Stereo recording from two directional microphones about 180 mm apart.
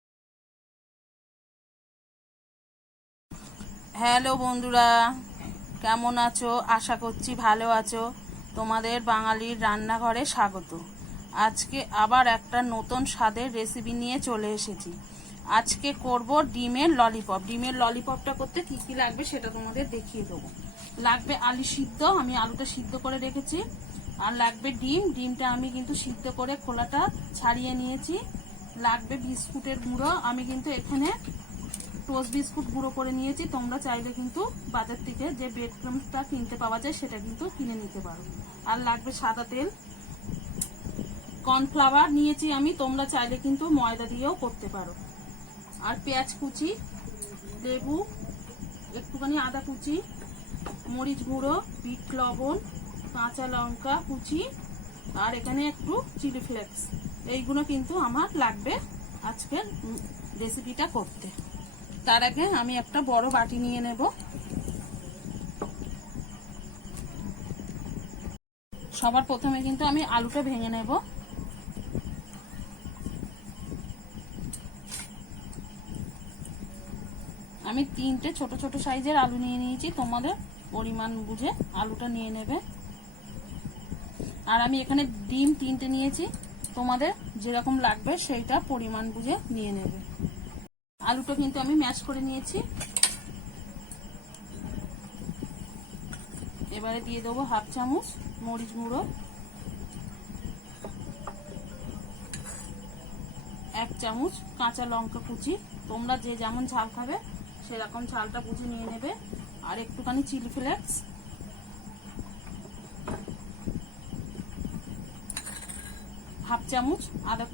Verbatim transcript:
Hello বন্ধুরা, কেমন আছো? আশা করছি ভালো আছো। তোমাদের বাঙালির রান্নাঘরে স্বাগত। আজকে আবার একটা নতুন স্বাদের রেসিপি নিয়ে চলে এসেছি। আজকে করব ডিমের ললিপপ। ডিমের ললিপপটা করতে কী কী লাগবে সেটা তোমাদের দেখিয়ে দেবো। লাগবে আলু সিদ্ধ, আমি আলুটা সিদ্ধ করে রেখেছি। আর লাগবে ডিম, ডিমটা আমি কিন্তু সিদ্ধ করে খোলাটা ছাড়িয়ে নিয়েছি। লাগবে বিস্কুটের গুঁড়ো, আমি কিন্তু এখানে টোস্ট বিস্কুট গুঁড়ো করে নিয়েছি। তোমরা চাইলে কিন্তু বাজার থেকে যে ব্রেড ক্রাম্বসটা কিনতে পাওয়া যায় সেটা কিন্তু কিনে নিতে পারো। আর লাগবে সাদা তেল, কর্নফ্লাওয়ার নিয়েছি আমি, তোমরা চাইলে কিন্তু ময়দা দিয়েও করতে পারো। আর পেঁয়াজ কুচি, লেবু, একটুখানি আদা কুচি, মরিচ গুঁড়ো, বিট লবণ, কাঁচা লঙ্কা কুচি, আর এখানে একটু চিলি ফ্লেক্স। এইগুলো কিন্তু আমার লাগবে আজকের রেসিপিটা করতে। তার আগে আমি একটা বড় বাটি নিয়ে নেব। সবার প্রথমে কিন্তু আমি আলুটা ভেঙে নেব। আমি তিনটে ছোট ছোট সাইজের আলু নিয়ে নিয়েছি, তোমাদের পরিমাণ বুঝে আলুটা নিয়ে নেবে। আর আমি এখানে ডিম তিনটে নিয়েছি, তোমাদের যেরকম লাগবে সেইটা পরিমাণ বুঝে নিয়ে নেবে। আলুটা কিন্তু আমি ম্যাশ করে নিয়েছি। এবারে দিয়ে দেবো হাফ চামচ মরিচ গুঁড়ো, এক চামচ কাঁচা লঙ্কা কুচি, তোমরা যে যেমন ঝাল খাবে সেরকম ঝালটা বুঝে নিয়ে নেবে। আর একটুখানি চিলি ফ্লেক্স, হাফ চামচ আদা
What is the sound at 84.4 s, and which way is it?
A woman's voice, 35° left (ahead or behind).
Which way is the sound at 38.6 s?
20° left (ahead or behind).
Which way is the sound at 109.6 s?
25° left (ahead or behind).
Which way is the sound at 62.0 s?
50° left (ahead or behind).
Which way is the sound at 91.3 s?
25° left (ahead or behind).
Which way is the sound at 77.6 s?
30° left (ahead or behind).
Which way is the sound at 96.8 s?
30° left (ahead or behind).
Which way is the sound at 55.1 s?
30° left (ahead or behind).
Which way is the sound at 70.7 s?
30° left (ahead or behind).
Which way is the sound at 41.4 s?
30° left (ahead or behind).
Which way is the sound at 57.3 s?
30° left (ahead or behind).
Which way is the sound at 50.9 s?
30° left (ahead or behind).